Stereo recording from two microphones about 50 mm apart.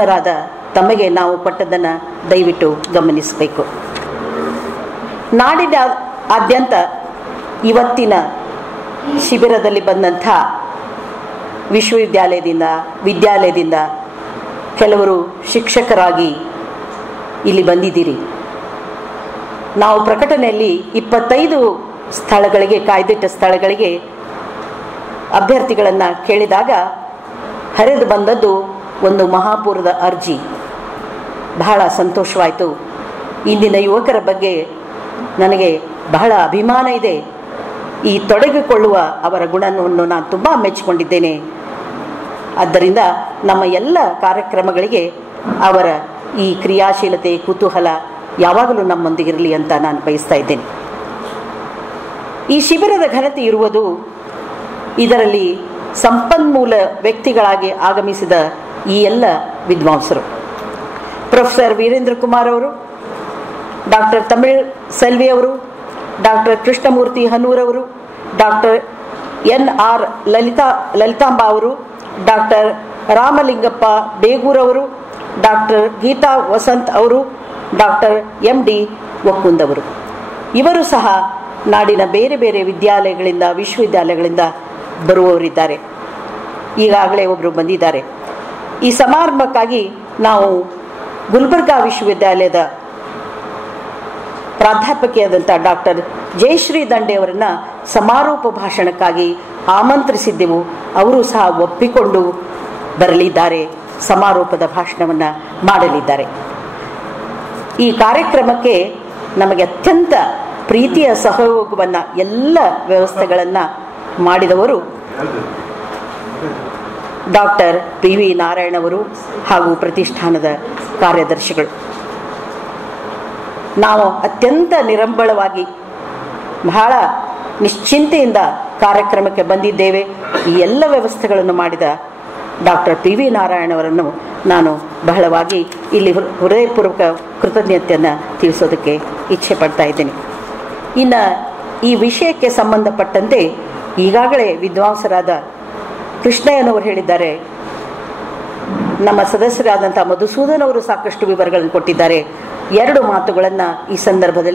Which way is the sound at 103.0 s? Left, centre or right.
Right.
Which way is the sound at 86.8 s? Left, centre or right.
Right.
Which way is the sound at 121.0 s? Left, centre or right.
Centre.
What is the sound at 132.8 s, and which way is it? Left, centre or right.
A man's voice, right.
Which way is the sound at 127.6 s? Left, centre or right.
Right.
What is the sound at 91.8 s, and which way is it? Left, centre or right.
Speech, right.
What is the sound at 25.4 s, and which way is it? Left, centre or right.
A man's voice, right.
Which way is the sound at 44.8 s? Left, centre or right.
Right.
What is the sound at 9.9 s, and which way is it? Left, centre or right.
A woman's voice, right.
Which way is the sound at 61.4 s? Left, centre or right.
Right.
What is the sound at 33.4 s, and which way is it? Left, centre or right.
A man's voice, right.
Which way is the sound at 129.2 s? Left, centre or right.
Right.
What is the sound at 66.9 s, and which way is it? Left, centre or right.
A woman's voice, right.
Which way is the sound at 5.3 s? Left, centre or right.
Right.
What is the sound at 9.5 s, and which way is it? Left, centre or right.
A woman's voice, right.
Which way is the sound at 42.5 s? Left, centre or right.
Right.